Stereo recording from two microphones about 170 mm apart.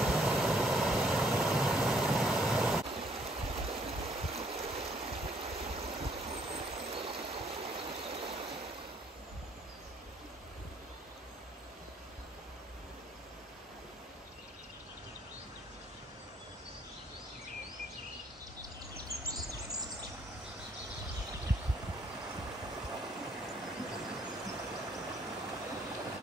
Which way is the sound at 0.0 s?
5° right (ahead or behind).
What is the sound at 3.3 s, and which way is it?
Stream, 35° right (ahead or behind).